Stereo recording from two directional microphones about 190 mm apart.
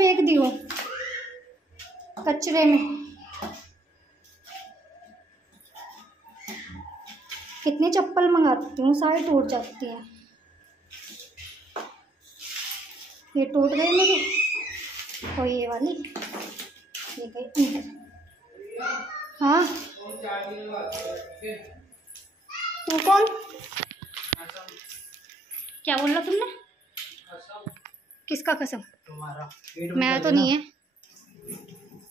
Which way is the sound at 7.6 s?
20° right (ahead or behind).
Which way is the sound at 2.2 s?
15° right (ahead or behind).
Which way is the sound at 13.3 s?
25° right (ahead or behind).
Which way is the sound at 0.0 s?
15° right (ahead or behind).